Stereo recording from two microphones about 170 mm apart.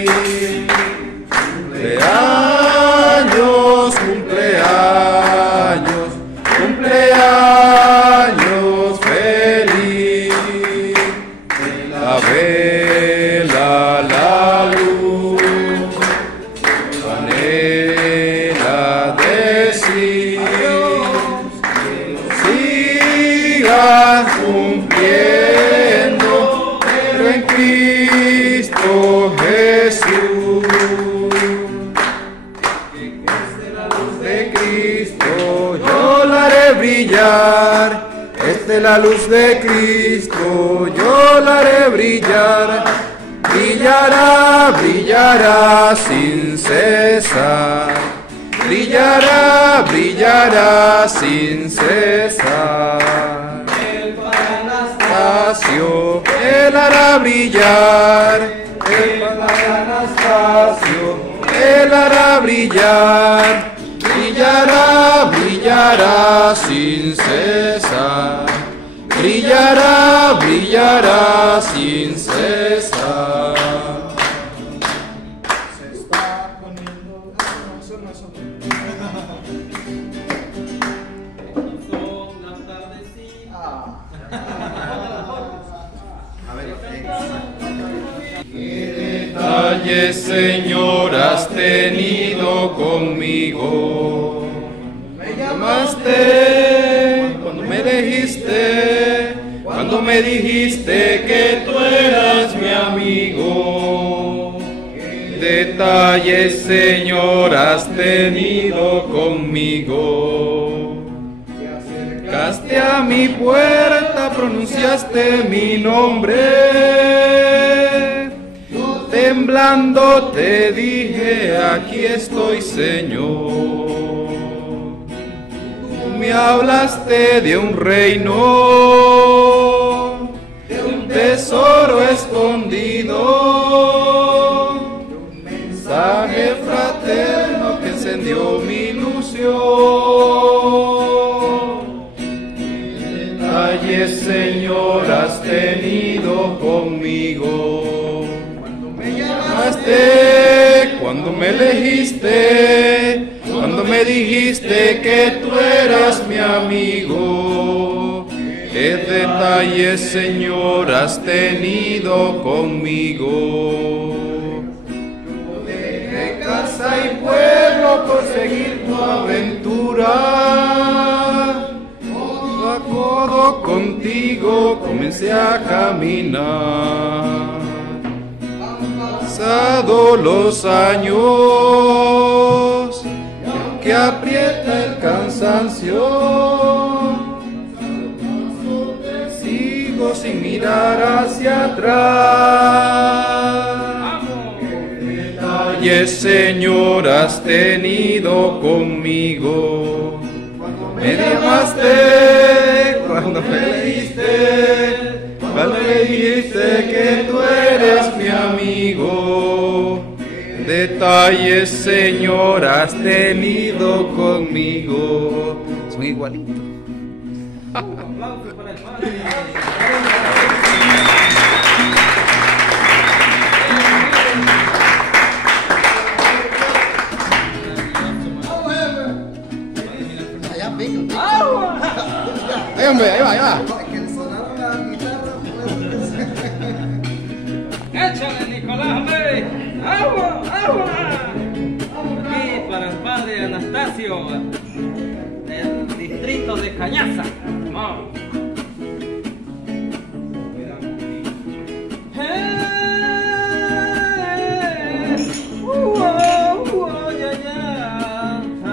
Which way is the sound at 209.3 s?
Centre (ahead or behind).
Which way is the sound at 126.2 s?
Centre (ahead or behind).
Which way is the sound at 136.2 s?
5° right (ahead or behind).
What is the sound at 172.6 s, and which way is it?
Music, 10° right (ahead or behind).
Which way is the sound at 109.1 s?
Centre (ahead or behind).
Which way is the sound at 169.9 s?
Centre (ahead or behind).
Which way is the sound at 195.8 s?
5° left (ahead or behind).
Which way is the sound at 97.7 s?
Centre (ahead or behind).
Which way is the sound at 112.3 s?
5° left (ahead or behind).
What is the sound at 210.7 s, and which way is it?
Mantra, 5° left (ahead or behind).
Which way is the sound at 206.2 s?
15° left (ahead or behind).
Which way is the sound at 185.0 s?
20° right (ahead or behind).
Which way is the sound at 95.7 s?
Centre (ahead or behind).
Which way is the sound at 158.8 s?
Centre (ahead or behind).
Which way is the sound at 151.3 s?
5° right (ahead or behind).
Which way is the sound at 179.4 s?
Centre (ahead or behind).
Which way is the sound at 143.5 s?
10° right (ahead or behind).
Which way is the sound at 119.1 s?
5° left (ahead or behind).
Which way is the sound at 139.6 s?
10° right (ahead or behind).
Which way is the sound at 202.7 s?
15° left (ahead or behind).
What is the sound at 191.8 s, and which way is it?
Music, 5° left (ahead or behind).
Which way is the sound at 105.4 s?
5° left (ahead or behind).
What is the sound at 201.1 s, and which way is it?
Music, 10° left (ahead or behind).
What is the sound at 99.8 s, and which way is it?
Mantra, 5° left (ahead or behind).